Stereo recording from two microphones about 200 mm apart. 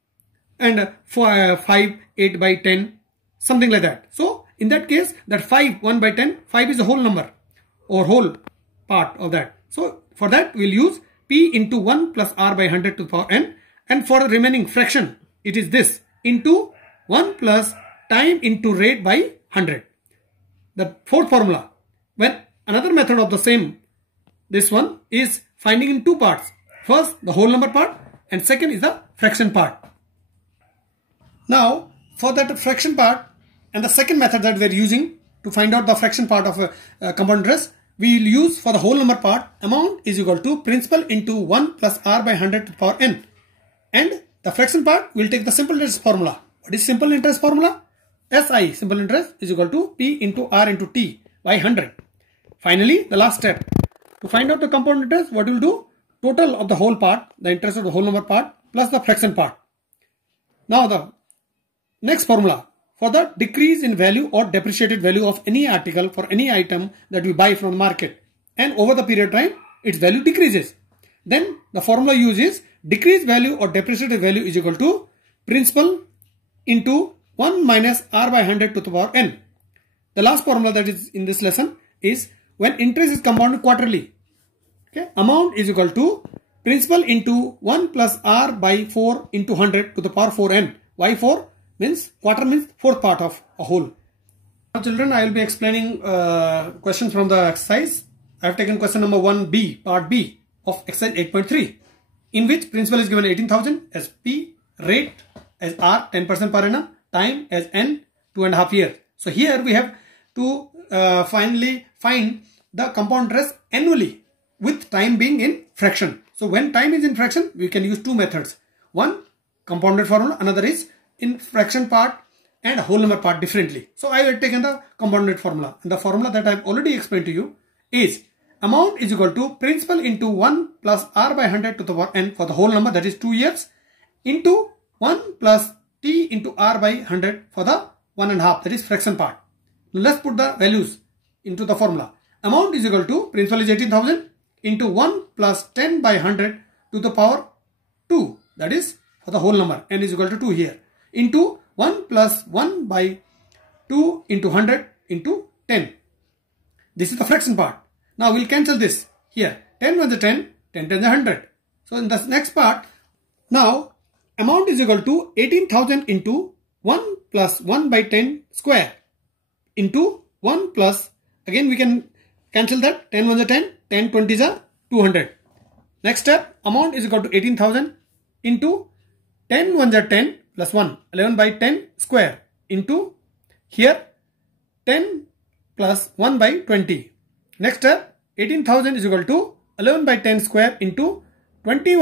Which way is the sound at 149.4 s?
55° right (ahead or behind).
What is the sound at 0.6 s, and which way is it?
Speech, 55° right (ahead or behind).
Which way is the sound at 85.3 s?
45° right (ahead or behind).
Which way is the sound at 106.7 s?
60° right (ahead or behind).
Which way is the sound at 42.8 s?
50° right (ahead or behind).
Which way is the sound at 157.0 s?
55° right (ahead or behind).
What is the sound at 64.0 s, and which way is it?
Speech, 45° right (ahead or behind).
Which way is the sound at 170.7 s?
45° right (ahead or behind).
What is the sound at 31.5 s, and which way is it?
Speech, 55° right (ahead or behind).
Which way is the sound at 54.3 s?
80° right.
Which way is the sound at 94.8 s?
55° right (ahead or behind).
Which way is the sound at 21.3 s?
55° right (ahead or behind).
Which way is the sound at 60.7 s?
50° right (ahead or behind).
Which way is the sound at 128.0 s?
60° right (ahead or behind).